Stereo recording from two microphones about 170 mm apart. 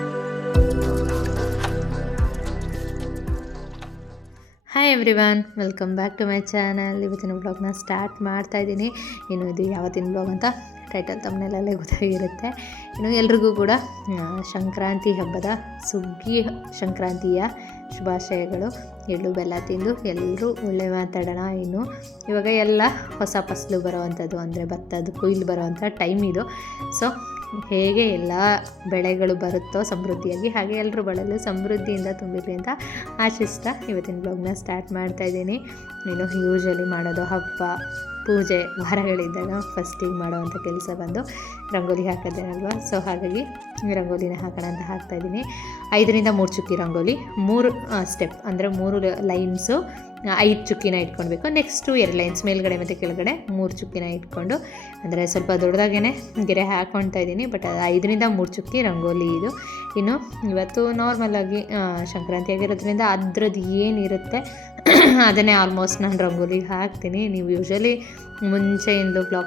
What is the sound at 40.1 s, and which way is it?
Speech, 20° left (ahead or behind).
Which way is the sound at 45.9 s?
20° left (ahead or behind).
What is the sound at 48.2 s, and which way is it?
Speech, 15° left (ahead or behind).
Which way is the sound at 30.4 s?
15° left (ahead or behind).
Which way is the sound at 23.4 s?
15° left (ahead or behind).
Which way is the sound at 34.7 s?
20° left (ahead or behind).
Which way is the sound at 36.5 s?
20° left (ahead or behind).